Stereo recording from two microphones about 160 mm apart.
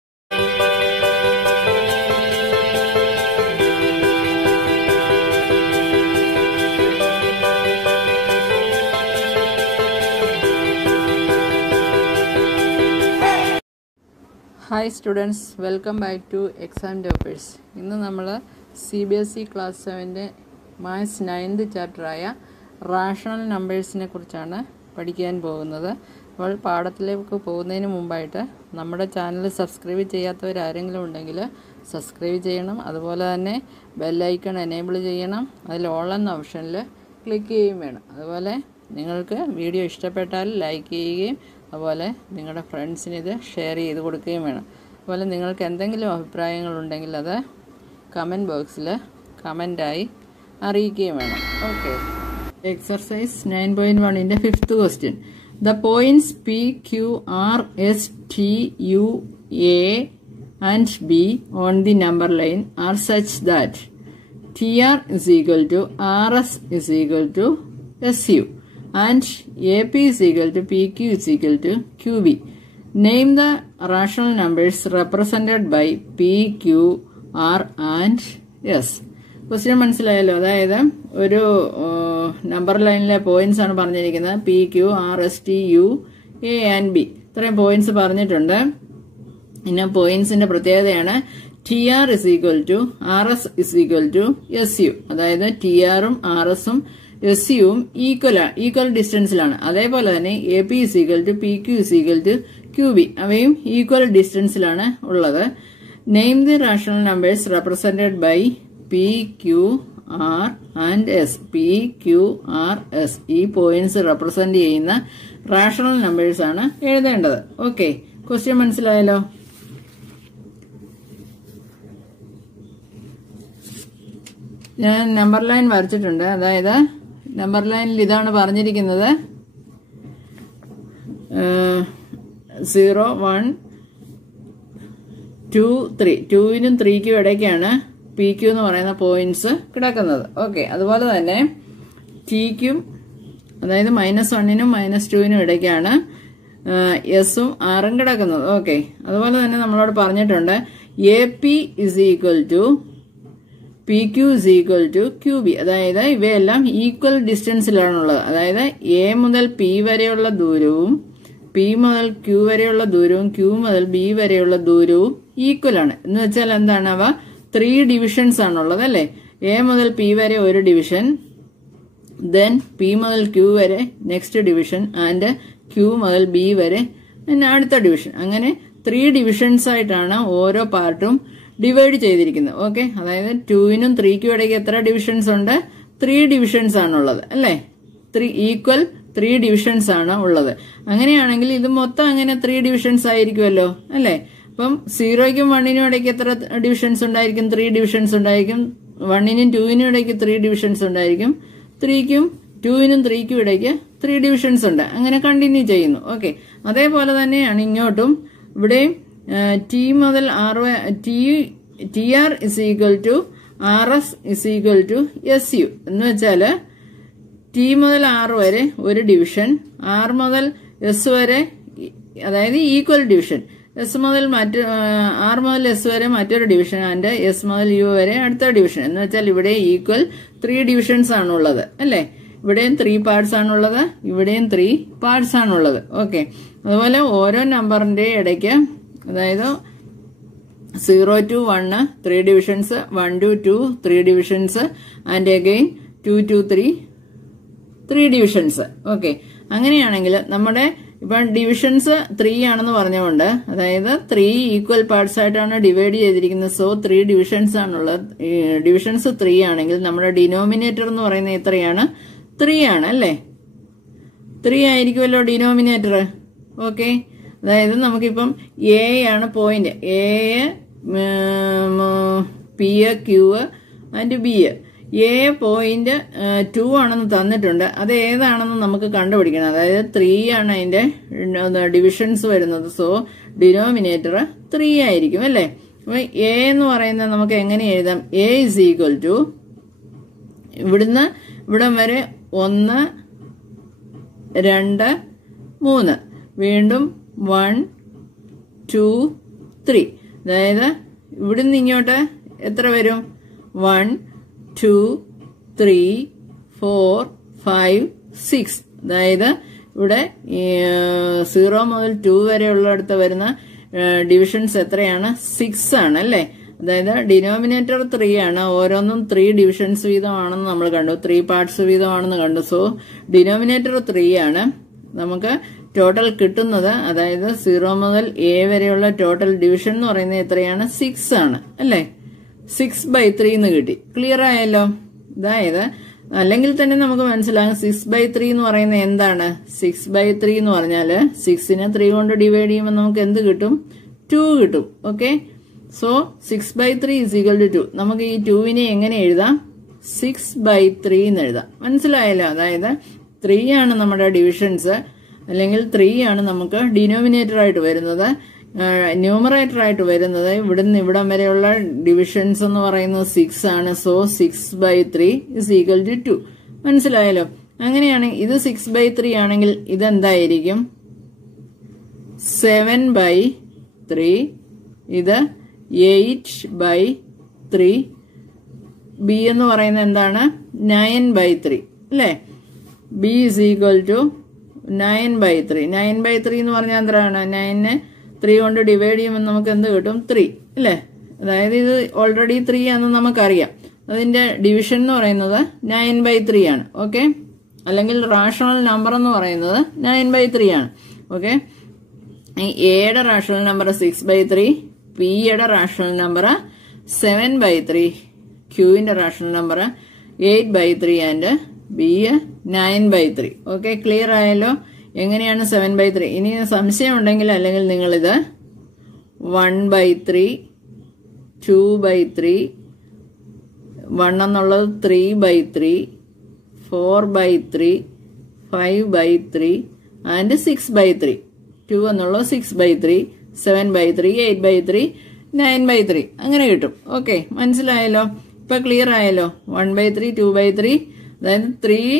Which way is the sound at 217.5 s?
45° left (ahead or behind).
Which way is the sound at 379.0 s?
40° left (ahead or behind).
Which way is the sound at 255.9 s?
45° left (ahead or behind).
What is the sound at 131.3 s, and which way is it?
Speech, 45° left (ahead or behind).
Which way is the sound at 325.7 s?
45° left (ahead or behind).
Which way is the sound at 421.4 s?
40° left (ahead or behind).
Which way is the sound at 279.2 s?
45° left (ahead or behind).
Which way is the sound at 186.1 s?
40° left (ahead or behind).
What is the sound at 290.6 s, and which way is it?
Speech, 50° left (ahead or behind).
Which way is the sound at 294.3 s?
45° left (ahead or behind).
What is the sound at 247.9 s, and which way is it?
A woman's voice, 35° left (ahead or behind).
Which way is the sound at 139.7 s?
35° left (ahead or behind).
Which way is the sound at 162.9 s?
40° left (ahead or behind).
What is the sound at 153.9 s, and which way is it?
Speech, 40° left (ahead or behind).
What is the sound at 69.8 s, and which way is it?
Speech, 35° left (ahead or behind).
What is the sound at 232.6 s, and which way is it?
A woman's voice, 45° left (ahead or behind).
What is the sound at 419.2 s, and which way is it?
Speech, 45° left (ahead or behind).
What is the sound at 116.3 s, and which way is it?
Speech, 40° left (ahead or behind).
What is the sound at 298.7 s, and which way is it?
Speech, 45° left (ahead or behind).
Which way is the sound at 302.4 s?
50° left (ahead or behind).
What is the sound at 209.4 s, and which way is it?
A woman's voice, 45° left (ahead or behind).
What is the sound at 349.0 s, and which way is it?
Speech, 45° left (ahead or behind).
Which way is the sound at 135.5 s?
45° left (ahead or behind).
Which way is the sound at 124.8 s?
35° left (ahead or behind).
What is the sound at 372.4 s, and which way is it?
A woman's voice, 40° left (ahead or behind).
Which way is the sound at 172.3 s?
40° left (ahead or behind).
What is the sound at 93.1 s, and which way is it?
Speech, 40° left (ahead or behind).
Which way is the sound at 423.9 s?
45° left (ahead or behind).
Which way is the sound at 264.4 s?
45° left (ahead or behind).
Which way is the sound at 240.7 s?
45° left (ahead or behind).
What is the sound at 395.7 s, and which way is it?
Speech, 40° left (ahead or behind).